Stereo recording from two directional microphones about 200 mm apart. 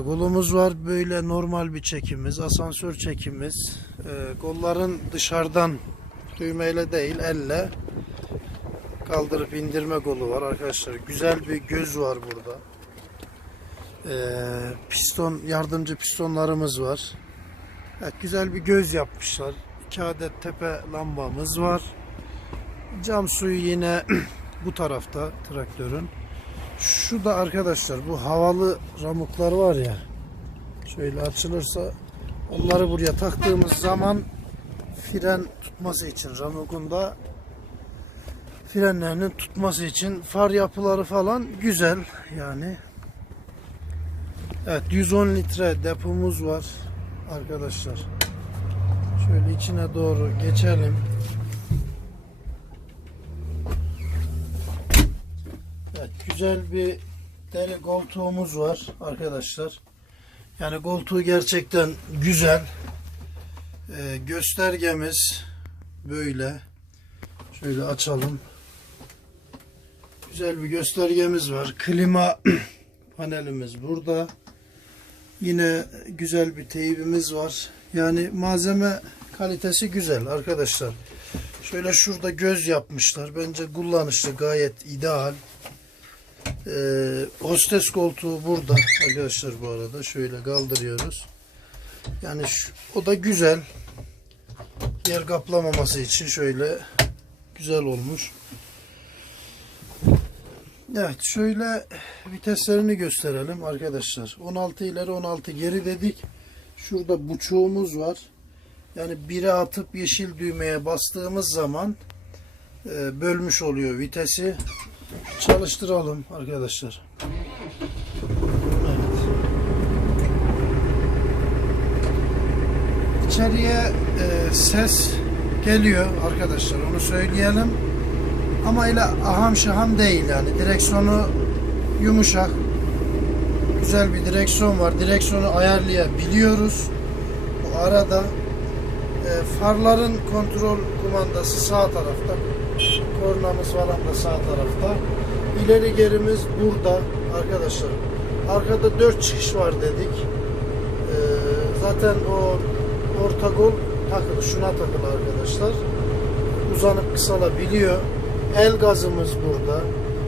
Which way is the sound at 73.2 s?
15° left (ahead or behind).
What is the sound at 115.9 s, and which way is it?
Speech, 25° left (ahead or behind).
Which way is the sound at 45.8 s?
5° left (ahead or behind).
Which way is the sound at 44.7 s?
5° right (ahead or behind).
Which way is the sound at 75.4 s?
15° right (ahead or behind).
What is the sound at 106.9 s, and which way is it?
Speech, 20° left (ahead or behind).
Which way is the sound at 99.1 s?
40° right (ahead or behind).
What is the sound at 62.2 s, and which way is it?
Speech, 35° right (ahead or behind).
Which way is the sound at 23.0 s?
15° right (ahead or behind).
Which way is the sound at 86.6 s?
5° right (ahead or behind).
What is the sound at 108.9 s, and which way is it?
A man's voice, centre (ahead or behind).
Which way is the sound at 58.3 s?
15° left (ahead or behind).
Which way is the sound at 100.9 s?
15° right (ahead or behind).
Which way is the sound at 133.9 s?
20° right (ahead or behind).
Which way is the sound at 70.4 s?
5° left (ahead or behind).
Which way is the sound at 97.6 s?
35° right (ahead or behind).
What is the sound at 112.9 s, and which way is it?
Speech, 10° left (ahead or behind).